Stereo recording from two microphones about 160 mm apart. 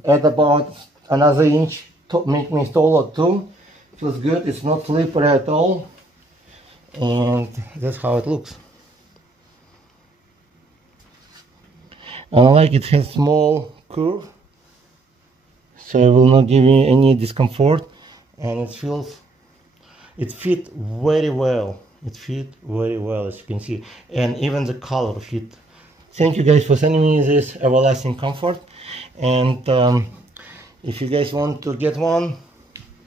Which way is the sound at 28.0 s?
35° right (ahead or behind).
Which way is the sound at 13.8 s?
40° right (ahead or behind).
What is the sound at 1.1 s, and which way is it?
Speech, 20° right (ahead or behind).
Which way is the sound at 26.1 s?
45° right (ahead or behind).